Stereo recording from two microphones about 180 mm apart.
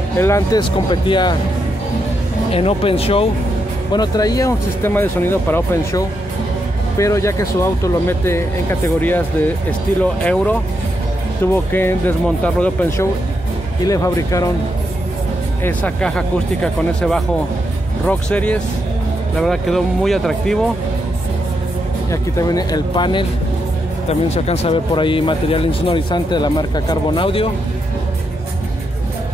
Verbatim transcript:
Él antes competía en Open Show. Bueno, traía un sistema de sonido para Open Show, pero ya que su auto lo mete en categorías de estilo Euro, tuvo que desmontarlo de Open Show y le fabricaron esa caja acústica con ese bajo Rock Series. La verdad quedó muy atractivo. Y aquí también el panel, también se alcanza a ver por ahí material insonorizante de la marca Carbon Audio.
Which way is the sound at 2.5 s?
30° left (ahead or behind).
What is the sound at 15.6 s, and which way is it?
Speech, 5° left (ahead or behind).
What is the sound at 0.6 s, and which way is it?
Speech, 25° left (ahead or behind).